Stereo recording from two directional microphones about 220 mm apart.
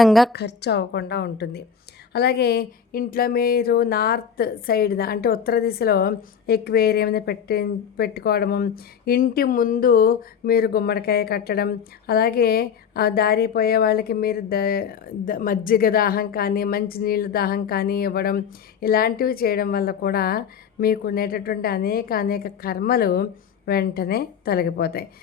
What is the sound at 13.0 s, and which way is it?
A woman's voice, 45° left (ahead or behind).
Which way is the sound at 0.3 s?
50° left (ahead or behind).